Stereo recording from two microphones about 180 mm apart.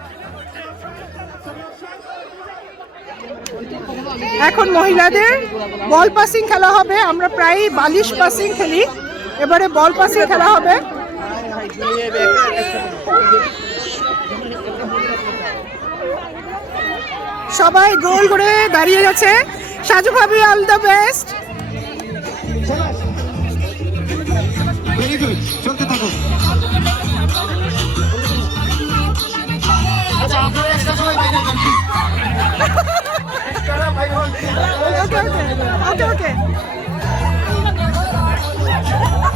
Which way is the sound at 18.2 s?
5° left (ahead or behind).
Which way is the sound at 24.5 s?
45° left (ahead or behind).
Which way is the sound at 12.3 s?
15° left (ahead or behind).